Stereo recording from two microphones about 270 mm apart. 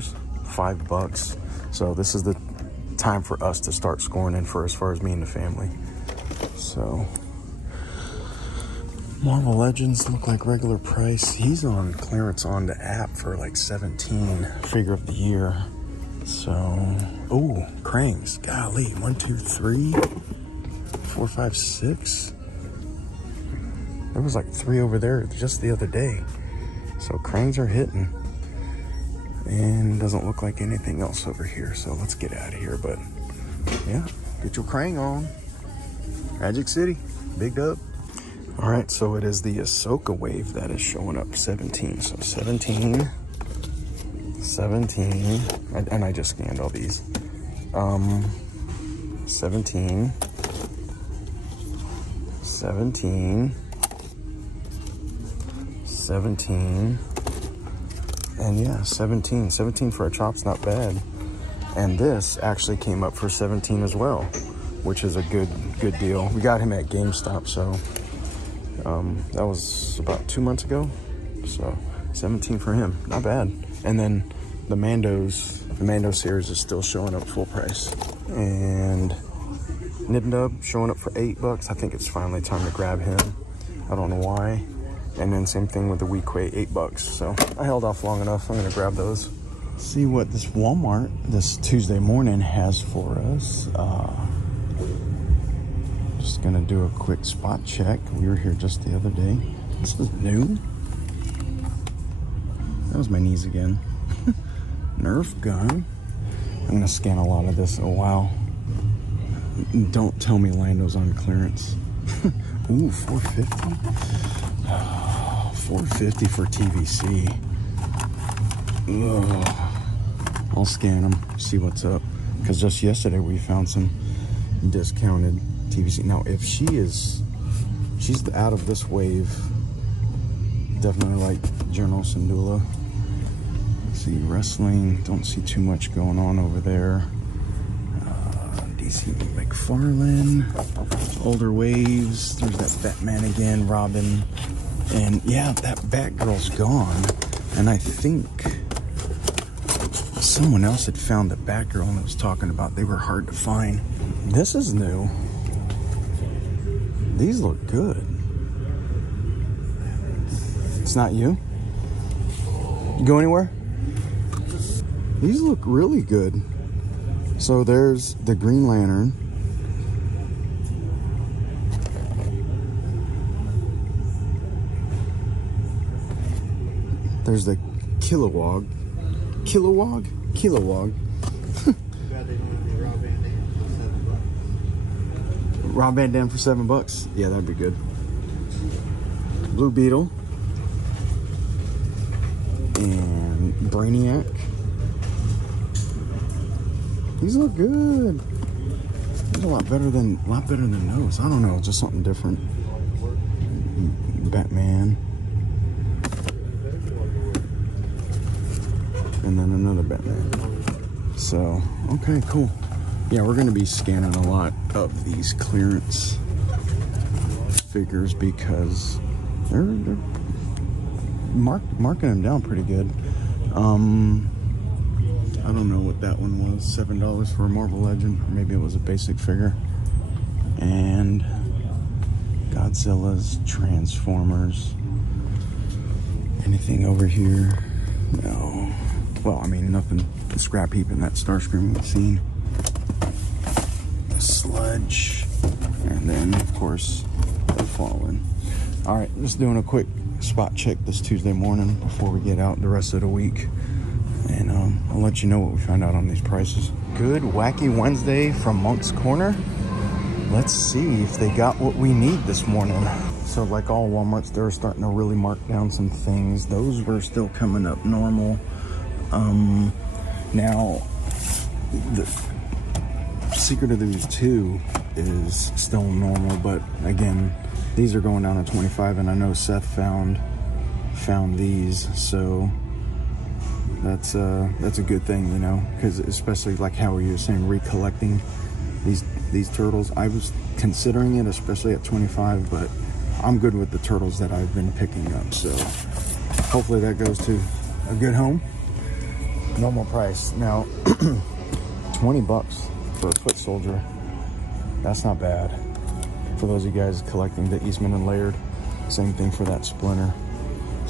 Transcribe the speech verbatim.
five bucks. So this is the time for us to start scoring in for as far as me and the family. So Marvel Legends look like regular price. He's on clearance on the app for like seventeen, figure of the year. So, oh, Cranes, golly, one, two, three, four, five, six. There was like three over there just the other day. So Cranes are hitting. And doesn't look like anything else over here. So let's get out of here. But yeah, get your Crane on. Magic City, big dub. All right, so it is the Ahsoka wave that is showing up, seventeen. So seventeen, seventeen, and I just scanned all these. Um, seventeen, seventeen, seventeen, and yeah, seventeen. seventeen for a chop's not bad. And this actually came up for seventeen as well, which is a good, good deal. We got him at GameStop, so um, that was about two months ago. So seventeen for him, not bad. And then the Mandos, the Mando series is still showing up full price. And Nib Nub showing up for eight bucks. I think it's finally time to grab him. I don't know why. And then same thing with the Weequay, eight bucks. So I held off long enough. I'm gonna grab those. See what this Walmart this Tuesday morning has for us. Uh, just gonna do a quick spot check. We were here just the other day. This is new. That was my knees again. Nerf gun. I'm gonna scan a lot of this. Oh wow. Don't tell me Lando's on clearance. Ooh, four fifty. four fifty for T V C. Ugh. I'll scan them, see what's up. Because just yesterday we found some discounted T V C. Now, if she is, she's out of this wave, definitely like General Syndulla. Let's see, wrestling, don't see too much going on over there. Uh, D C McFarlane, older waves. There's that Batman again, Robin. And yeah, that Batgirl's gone. And I think someone else had found the Batgirl and was talking about they were hard to find. This is new. These look good. It's not you? You go anywhere? These look really good. So there's the Green Lantern. There's the Kilowog. Kilowog? Kilowog. Rob Van Dam for seven bucks. Yeah, that'd be good. Blue Beetle. And Brainiac. These look good. These are a lot better than a lot better than those. I don't know, just something different. Batman. And then another Batman. So, okay, cool. Yeah, we're gonna be scanning a lot of these clearance figures because they're, they're mark, marking them down pretty good. Um, I don't know what that one was. Seven dollars for a Marvel Legend, or maybe it was a basic figure. And Godzilla's Transformers. Anything over here? No. Well, I mean, nothing. Scrap heap in that Starscream we've seen. Sludge. And then, of course, the Fallen. All right, just doing a quick spot check this Tuesday morning before we get out the rest of the week. And um, I'll let you know what we find out on these prices. Good Wacky Wednesday from Monk's Corner. Let's see if they got what we need this morning. So like all Walmarts, they're starting to really mark down some things. Those were still coming up normal. Um, now, the Secret of These two is still normal, but again, these are going down to twenty-five, and I know Seth found found these, so that's uh that's a good thing, you know, because especially like how you were saying, recollecting these these turtles. I was considering it, especially at twenty-five, but I'm good with the turtles that I've been picking up, so hopefully that goes to a good home. Normal price now. twenty bucks for a foot soldier. That's not bad for those of you guys collecting the Eastman and Laird. Same thing for that Splinter.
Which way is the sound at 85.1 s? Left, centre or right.
Centre.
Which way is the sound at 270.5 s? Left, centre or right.
Left.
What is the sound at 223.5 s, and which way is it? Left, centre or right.
Speech, left.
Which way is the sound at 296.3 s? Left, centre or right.
Centre.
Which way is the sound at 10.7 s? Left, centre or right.
Left.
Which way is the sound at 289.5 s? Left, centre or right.
Centre.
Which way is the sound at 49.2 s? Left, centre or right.
Centre.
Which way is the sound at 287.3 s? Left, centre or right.
Centre.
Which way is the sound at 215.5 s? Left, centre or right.
Centre.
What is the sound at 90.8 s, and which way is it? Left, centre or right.
Speech, centre.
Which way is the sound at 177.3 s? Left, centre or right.
Left.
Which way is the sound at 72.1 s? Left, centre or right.
Centre.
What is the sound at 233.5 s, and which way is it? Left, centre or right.
Speech, left.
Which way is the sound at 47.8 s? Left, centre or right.
Centre.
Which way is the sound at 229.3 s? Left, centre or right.
Centre.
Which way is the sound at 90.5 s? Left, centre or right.
Left.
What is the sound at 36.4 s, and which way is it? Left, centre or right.
Speech, centre.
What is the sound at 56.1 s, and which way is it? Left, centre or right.
Speech, centre.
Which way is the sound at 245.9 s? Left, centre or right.
Centre.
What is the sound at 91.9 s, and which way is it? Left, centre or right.
Speech, centre.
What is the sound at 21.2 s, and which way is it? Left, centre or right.
Speech, left.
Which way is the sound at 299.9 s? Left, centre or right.
Centre.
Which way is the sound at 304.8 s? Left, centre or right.
Centre.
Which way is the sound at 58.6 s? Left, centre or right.
Centre.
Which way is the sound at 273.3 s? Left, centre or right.
Centre.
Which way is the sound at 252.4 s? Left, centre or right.
Centre.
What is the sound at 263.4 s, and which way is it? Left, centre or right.
Speech, centre.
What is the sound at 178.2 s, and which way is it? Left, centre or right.
Speech, right.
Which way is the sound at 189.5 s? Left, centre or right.
Right.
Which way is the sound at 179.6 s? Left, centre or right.
Right.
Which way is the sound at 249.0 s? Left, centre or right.
Centre.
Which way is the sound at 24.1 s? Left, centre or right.
Centre.